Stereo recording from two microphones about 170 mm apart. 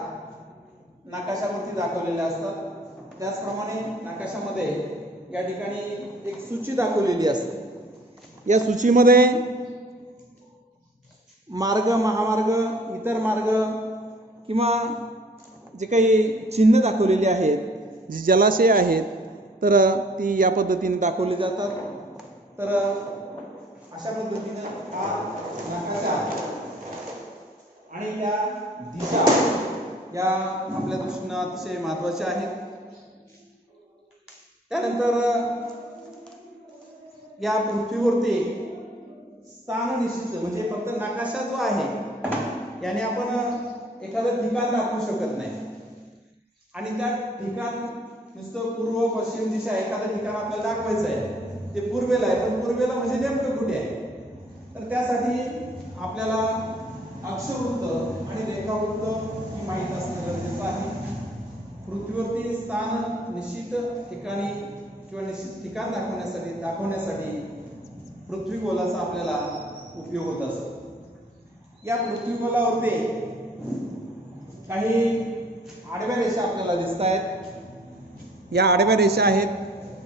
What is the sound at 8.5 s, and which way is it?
Speech, 45° right (ahead or behind).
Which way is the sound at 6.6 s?
15° right (ahead or behind).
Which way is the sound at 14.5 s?
40° right (ahead or behind).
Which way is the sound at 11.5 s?
20° right (ahead or behind).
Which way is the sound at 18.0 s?
55° right (ahead or behind).